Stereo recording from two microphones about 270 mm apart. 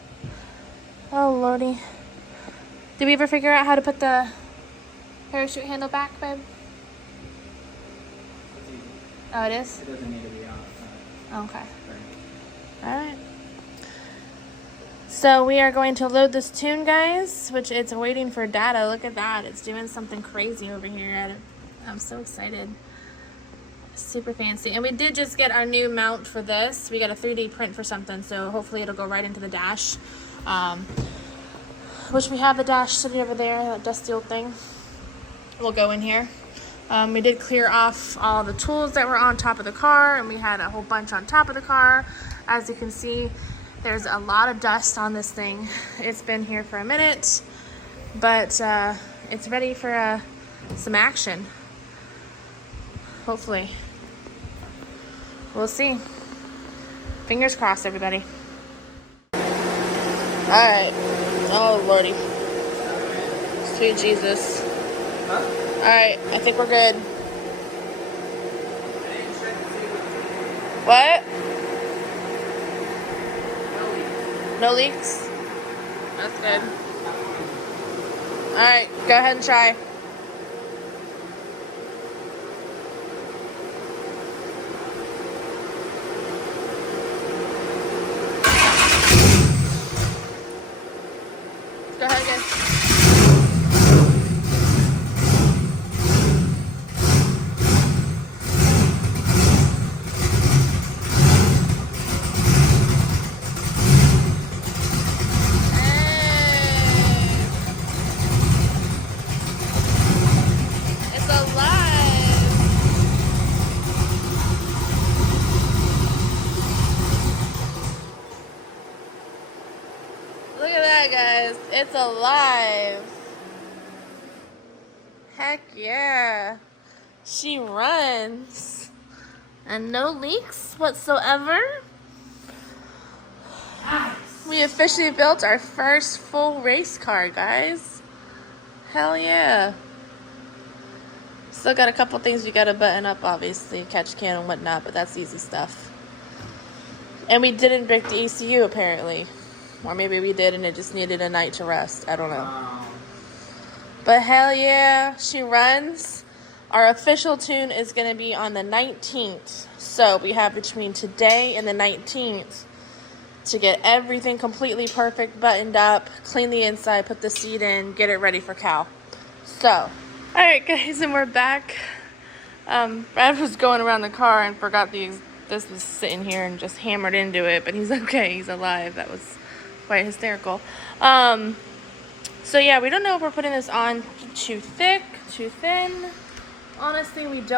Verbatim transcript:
Oh, lordy. Did we ever figure out how to put the parachute handle back, babe? It's easy. Oh, it is? It doesn't need to be on. Okay. Alright. So we are going to load this tune, guys, which it's waiting for data. Look at that. It's doing something crazy over here. I'm so excited. Super fancy. And we did just get our new mount for this. We got a three D print for something, so hopefully it'll go right into the dash. Um, which we have the dash sitting over there, that dusty old thing. Will go in here. Um, we did clear off all the tools that were on top of the car, and we had a whole bunch on top of the car. As you can see, there's a lot of dust on this thing. It's been here for a minute, but uh, it's ready for uh, some action. Hopefully. We'll see. Fingers crossed, everybody. Alright. Oh, lordy. Sweet Jesus. Huh? Alright, I think we're good. What? No leaks? That's good. Alright, go ahead and try. Go ahead again. Guys, it's alive. Heck yeah. She runs. And no leaks whatsoever. Nice. We officially built our first full race car, guys. Hell yeah. Still got a couple things we gotta button up, obviously. Catch can and whatnot, but that's easy stuff. And we didn't break the E C U, apparently. Or maybe we did and it just needed a night to rest. I don't know. Wow. But hell yeah, she runs. Our official tune is going to be on the nineteenth. So we have between today and the nineteenth to get everything completely perfect, buttoned up, clean the inside, put the seat in, get it ready for Cal. So, alright guys, and we're back. Um, Brad was going around the car and forgot the, this was sitting here and just hammered into it, but he's okay, he's alive. That was quite hysterical. Um, so yeah, we don't know if we're putting this on too thick, too thin. Honestly, we don't.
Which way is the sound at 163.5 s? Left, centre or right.
Centre.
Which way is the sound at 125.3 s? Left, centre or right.
Centre.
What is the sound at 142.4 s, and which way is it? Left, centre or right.
A woman's voice, left.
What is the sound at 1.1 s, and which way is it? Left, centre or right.
Speech, centre.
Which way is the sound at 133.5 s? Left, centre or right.
Left.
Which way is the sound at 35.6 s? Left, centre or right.
Left.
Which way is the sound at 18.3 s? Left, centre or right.
Centre.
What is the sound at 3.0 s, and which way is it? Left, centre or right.
Speech, centre.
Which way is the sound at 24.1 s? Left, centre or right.
Centre.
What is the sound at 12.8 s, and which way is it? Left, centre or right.
Speech, centre.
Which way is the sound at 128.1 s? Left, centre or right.
Left.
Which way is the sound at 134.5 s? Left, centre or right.
Centre.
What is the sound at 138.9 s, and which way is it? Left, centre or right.
Speech, centre.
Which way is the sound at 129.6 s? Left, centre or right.
Centre.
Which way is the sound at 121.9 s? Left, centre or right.
Centre.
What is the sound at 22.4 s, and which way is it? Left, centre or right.
A woman's voice, centre.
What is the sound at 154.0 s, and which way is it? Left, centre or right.
A woman's voice, centre.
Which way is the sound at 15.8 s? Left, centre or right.
Left.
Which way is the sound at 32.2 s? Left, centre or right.
Centre.